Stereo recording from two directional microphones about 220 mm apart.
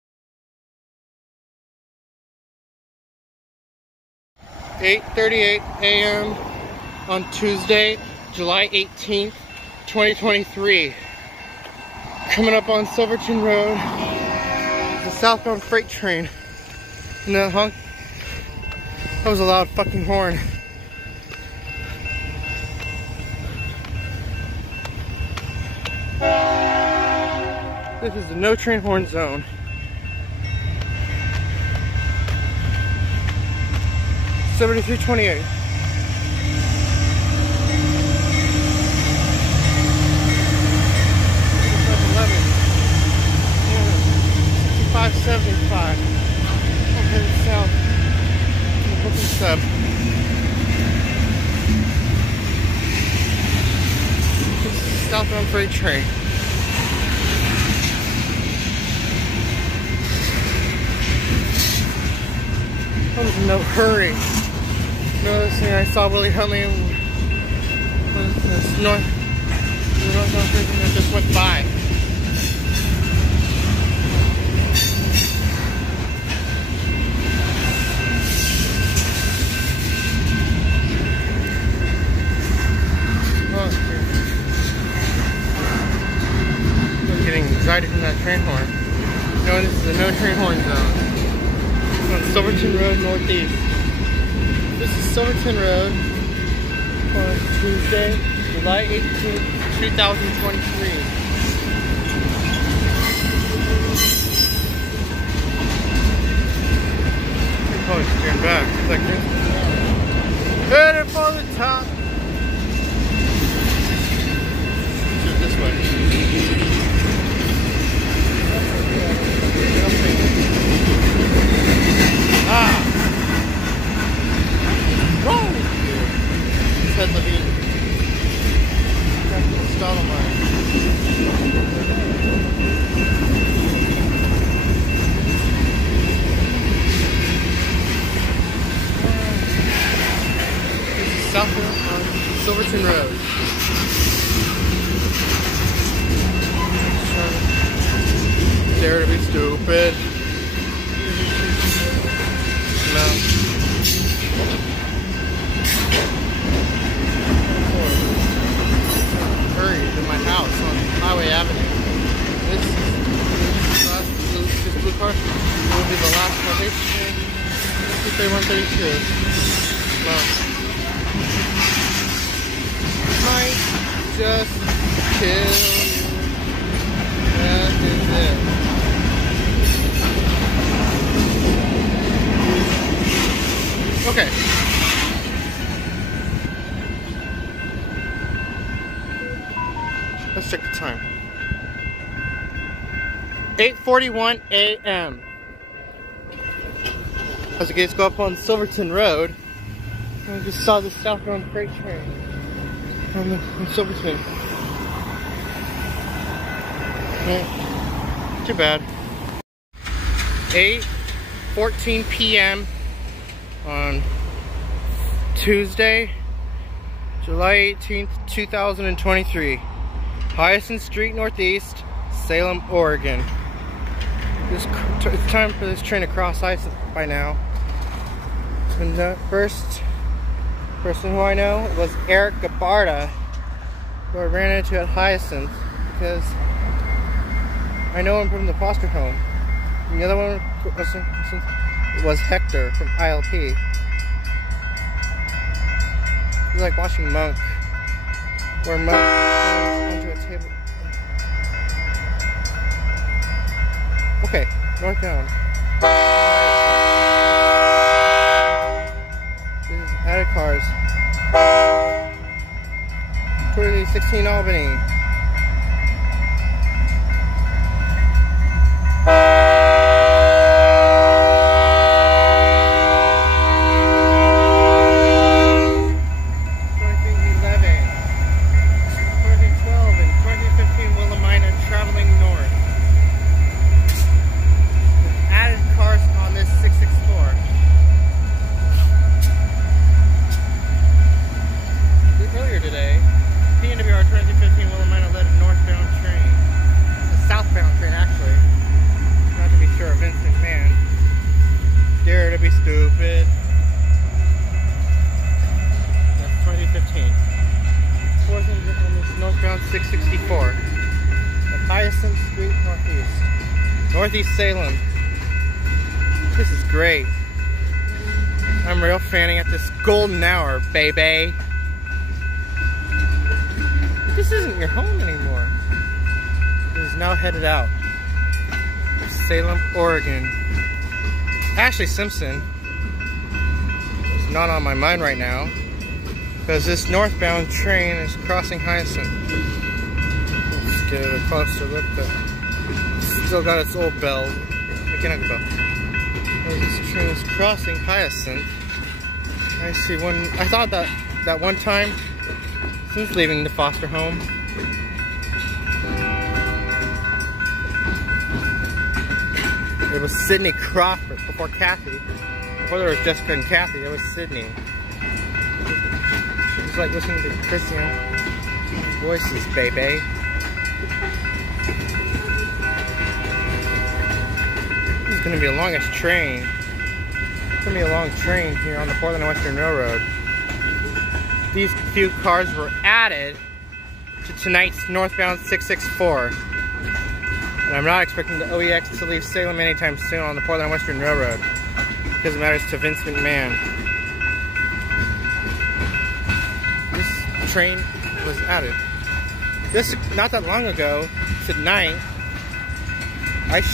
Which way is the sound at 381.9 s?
Centre (ahead or behind).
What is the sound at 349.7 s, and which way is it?
Speech, 5° right (ahead or behind).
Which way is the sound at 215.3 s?
5° right (ahead or behind).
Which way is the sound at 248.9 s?
15° left (ahead or behind).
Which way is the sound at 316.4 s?
10° right (ahead or behind).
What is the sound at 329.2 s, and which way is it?
Speech, 10° right (ahead or behind).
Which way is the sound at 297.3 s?
5° left (ahead or behind).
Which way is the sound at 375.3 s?
5° right (ahead or behind).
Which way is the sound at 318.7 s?
5° right (ahead or behind).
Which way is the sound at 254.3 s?
10° right (ahead or behind).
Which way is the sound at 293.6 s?
5° right (ahead or behind).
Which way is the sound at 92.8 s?
10° left (ahead or behind).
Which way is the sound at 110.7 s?
Centre (ahead or behind).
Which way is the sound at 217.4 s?
5° right (ahead or behind).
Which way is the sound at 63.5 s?
15° right (ahead or behind).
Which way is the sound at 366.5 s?
5° right (ahead or behind).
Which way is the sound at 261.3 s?
10° left (ahead or behind).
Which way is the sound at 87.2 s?
5° left (ahead or behind).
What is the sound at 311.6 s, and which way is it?
Speech, 15° right (ahead or behind).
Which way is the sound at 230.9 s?
10° right (ahead or behind).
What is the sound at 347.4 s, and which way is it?
Speech, 25° right (ahead or behind).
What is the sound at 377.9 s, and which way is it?
Speech, 10° left (ahead or behind).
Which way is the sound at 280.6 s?
10° right (ahead or behind).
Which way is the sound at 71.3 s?
5° right (ahead or behind).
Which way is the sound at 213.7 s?
Centre (ahead or behind).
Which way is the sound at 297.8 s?
20° left (ahead or behind).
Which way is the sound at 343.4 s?
10° right (ahead or behind).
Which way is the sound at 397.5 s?
20° right (ahead or behind).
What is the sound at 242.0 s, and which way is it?
Speech, 5° right (ahead or behind).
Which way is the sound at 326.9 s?
10° right (ahead or behind).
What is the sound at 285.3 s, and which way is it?
Vehicle, 10° right (ahead or behind).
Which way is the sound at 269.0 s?
Centre (ahead or behind).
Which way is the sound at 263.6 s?
10° right (ahead or behind).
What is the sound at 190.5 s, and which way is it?
Speech, 5° left (ahead or behind).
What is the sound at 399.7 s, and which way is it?
Speech, 15° right (ahead or behind).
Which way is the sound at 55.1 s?
Centre (ahead or behind).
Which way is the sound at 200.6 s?
20° right (ahead or behind).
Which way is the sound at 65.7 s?
10° right (ahead or behind).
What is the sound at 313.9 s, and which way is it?
Speech, 10° right (ahead or behind).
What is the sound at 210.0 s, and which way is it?
Vehicle, 70° right (ahead or behind).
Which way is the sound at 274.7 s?
15° left (ahead or behind).